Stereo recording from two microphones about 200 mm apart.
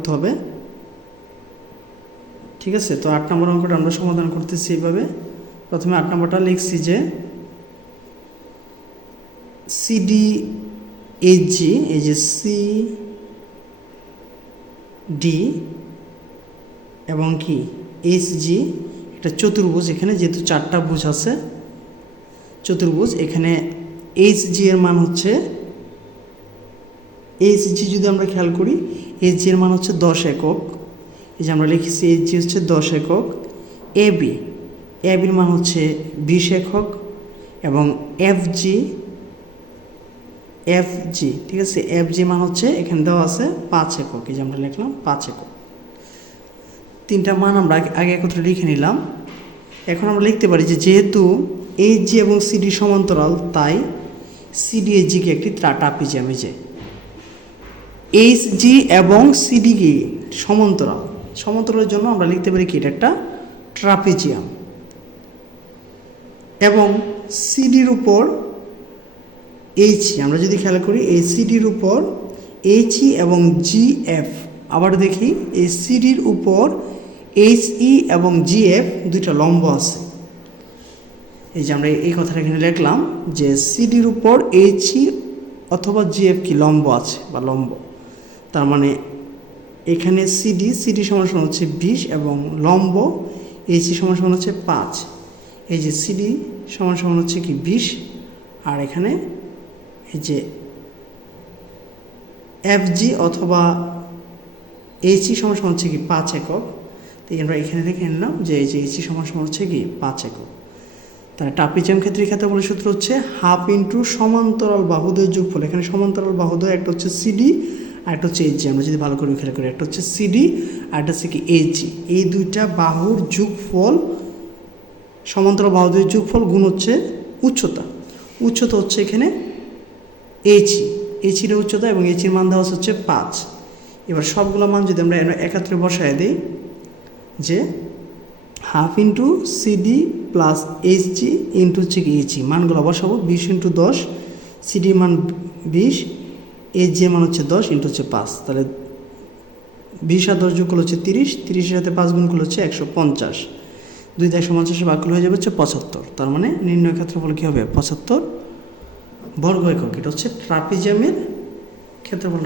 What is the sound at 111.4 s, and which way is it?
A man's voice, 40° right (ahead or behind).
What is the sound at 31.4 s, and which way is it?
A man's voice, 40° right (ahead or behind).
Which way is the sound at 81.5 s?
45° right (ahead or behind).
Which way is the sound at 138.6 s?
40° right (ahead or behind).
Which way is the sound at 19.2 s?
45° right (ahead or behind).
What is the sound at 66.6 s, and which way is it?
A woman's voice, 45° right (ahead or behind).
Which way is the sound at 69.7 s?
45° right (ahead or behind).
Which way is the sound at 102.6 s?
45° right (ahead or behind).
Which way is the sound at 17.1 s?
40° right (ahead or behind).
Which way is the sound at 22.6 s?
45° right (ahead or behind).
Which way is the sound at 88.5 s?
40° right (ahead or behind).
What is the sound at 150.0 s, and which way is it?
A man's voice, 45° right (ahead or behind).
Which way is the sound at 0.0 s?
40° right (ahead or behind).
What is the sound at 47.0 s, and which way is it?
A woman's voice, 50° right (ahead or behind).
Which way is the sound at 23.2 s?
45° right (ahead or behind).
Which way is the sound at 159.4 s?
50° right (ahead or behind).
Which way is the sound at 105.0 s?
45° right (ahead or behind).